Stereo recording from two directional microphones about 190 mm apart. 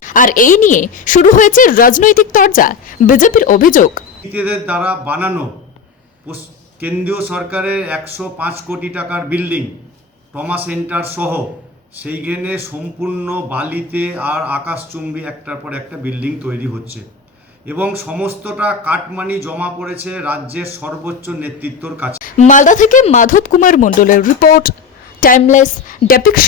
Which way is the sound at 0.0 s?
45° left (ahead or behind).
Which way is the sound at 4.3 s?
10° right (ahead or behind).